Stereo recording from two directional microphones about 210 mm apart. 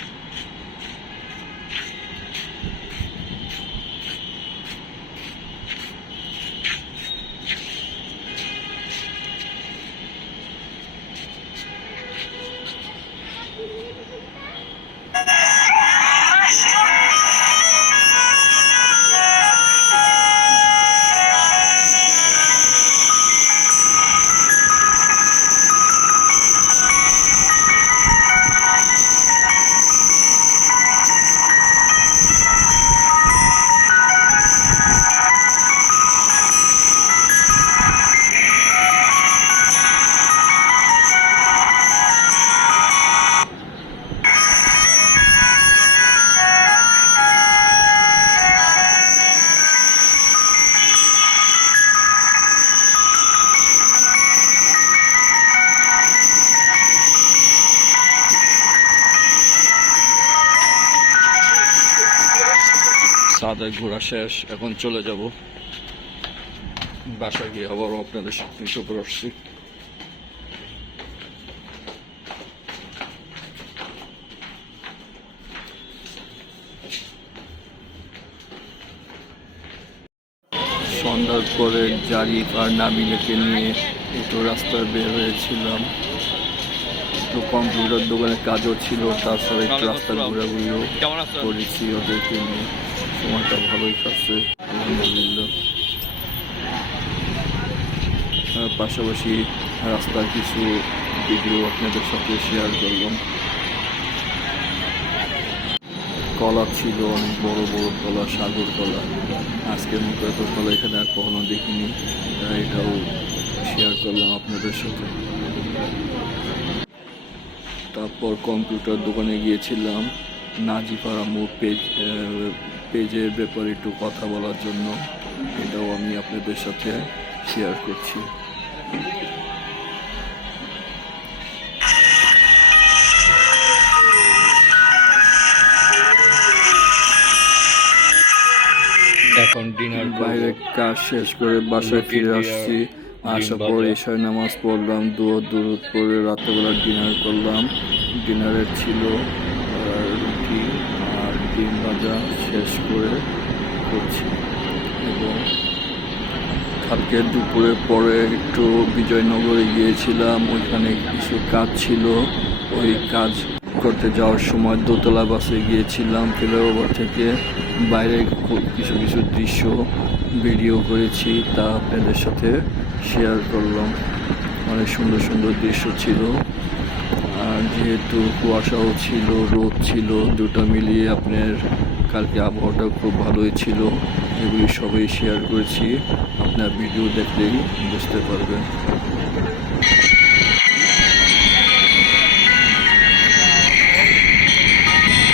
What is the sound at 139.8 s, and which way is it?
Speech, 10° left (ahead or behind).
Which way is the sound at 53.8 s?
30° left (ahead or behind).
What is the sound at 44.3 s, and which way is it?
Music, 20° left (ahead or behind).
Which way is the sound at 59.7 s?
30° left (ahead or behind).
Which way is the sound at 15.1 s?
35° left (ahead or behind).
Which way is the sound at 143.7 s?
15° left (ahead or behind).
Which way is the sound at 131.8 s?
30° left (ahead or behind).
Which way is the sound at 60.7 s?
30° left (ahead or behind).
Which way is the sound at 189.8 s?
15° left (ahead or behind).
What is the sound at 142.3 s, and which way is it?
Speech, 5° right (ahead or behind).